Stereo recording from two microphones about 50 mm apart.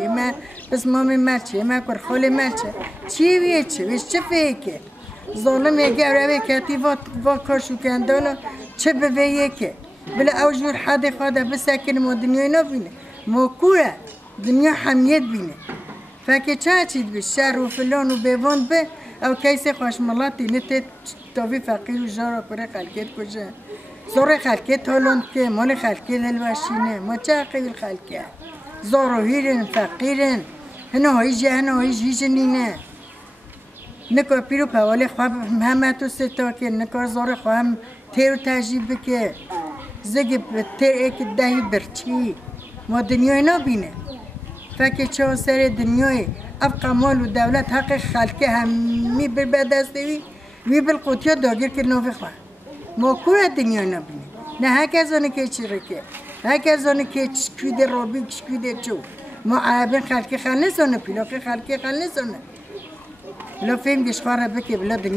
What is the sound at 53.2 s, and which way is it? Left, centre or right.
Speech, centre.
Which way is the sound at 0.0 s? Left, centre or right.
Centre.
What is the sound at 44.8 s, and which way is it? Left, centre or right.
Speech, centre.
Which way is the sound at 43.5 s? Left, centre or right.
Centre.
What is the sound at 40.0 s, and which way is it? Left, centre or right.
A woman's voice, centre.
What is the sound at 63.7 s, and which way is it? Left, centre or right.
Speech, centre.